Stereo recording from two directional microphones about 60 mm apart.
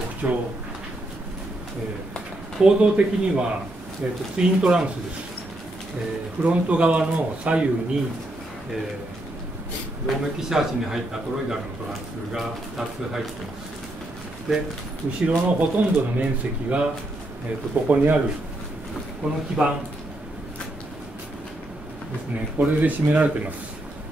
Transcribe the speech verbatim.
特徴、えー、構造的には、えー、とツイントランスです。えー、フロント側の左右に、えー、動脈シャーシに入ったトロイダルのトランスがふたつ入っています。で、後ろのほとんどの面積が、えー、とここにあるこの基板ですね、これで占められています。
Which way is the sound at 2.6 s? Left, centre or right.
Centre.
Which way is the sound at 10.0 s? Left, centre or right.
Centre.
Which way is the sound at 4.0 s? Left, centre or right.
Right.